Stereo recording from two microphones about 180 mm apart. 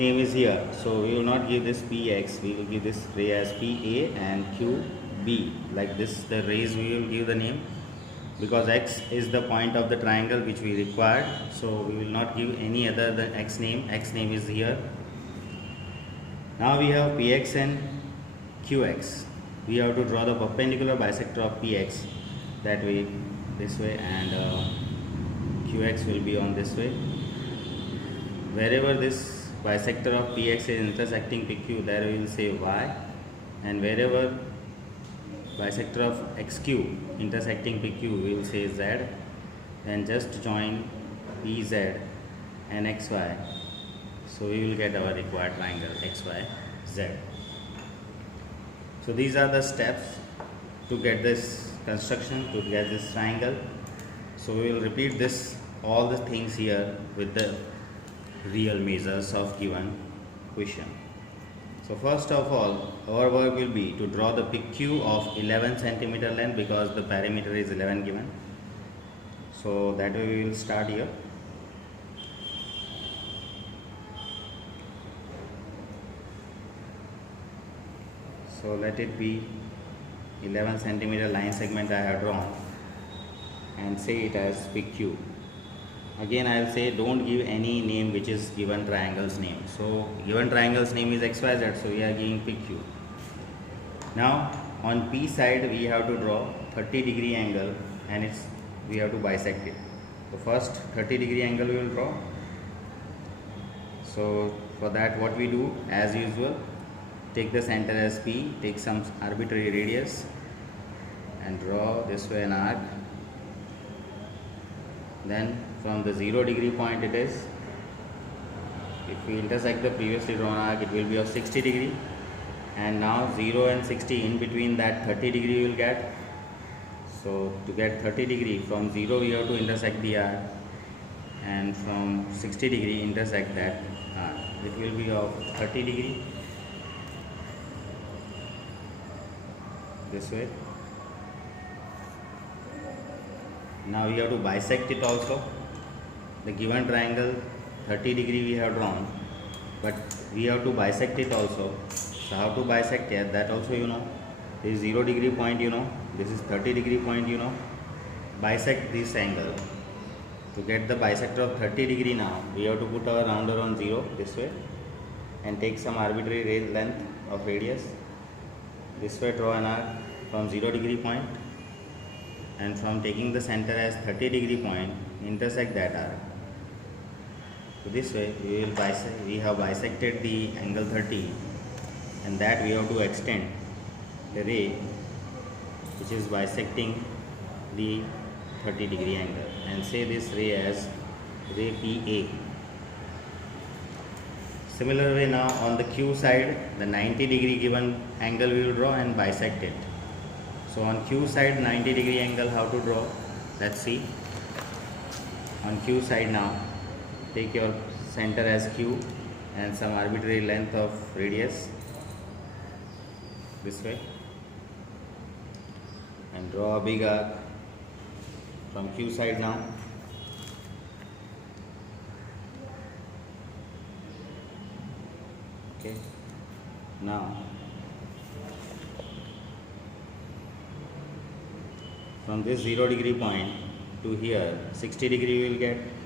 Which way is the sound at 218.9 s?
35° left (ahead or behind).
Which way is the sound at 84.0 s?
40° left (ahead or behind).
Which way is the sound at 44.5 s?
50° left (ahead or behind).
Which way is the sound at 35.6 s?
50° left (ahead or behind).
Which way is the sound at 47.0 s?
50° left (ahead or behind).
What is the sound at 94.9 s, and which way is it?
A man's voice, 50° left (ahead or behind).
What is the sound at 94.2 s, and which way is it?
A man's voice, 55° left (ahead or behind).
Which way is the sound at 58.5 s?
60° left (ahead or behind).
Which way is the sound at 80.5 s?
50° left (ahead or behind).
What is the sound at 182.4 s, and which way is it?
A man's voice, 45° left (ahead or behind).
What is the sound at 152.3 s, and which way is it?
A man's voice, 55° left (ahead or behind).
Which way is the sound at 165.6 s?
40° left (ahead or behind).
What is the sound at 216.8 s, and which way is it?
A man's voice, 45° left (ahead or behind).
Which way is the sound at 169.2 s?
40° left (ahead or behind).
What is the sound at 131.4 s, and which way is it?
Speech, 55° left (ahead or behind).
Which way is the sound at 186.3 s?
40° left (ahead or behind).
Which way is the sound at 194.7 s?
50° left (ahead or behind).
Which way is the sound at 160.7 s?
55° left (ahead or behind).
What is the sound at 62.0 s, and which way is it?
A man's voice, 50° left (ahead or behind).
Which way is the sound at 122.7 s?
45° left (ahead or behind).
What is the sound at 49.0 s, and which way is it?
A man's voice, 55° left (ahead or behind).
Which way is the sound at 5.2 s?
45° left (ahead or behind).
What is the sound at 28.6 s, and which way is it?
Speech, 50° left (ahead or behind).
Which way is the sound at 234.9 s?
40° left (ahead or behind).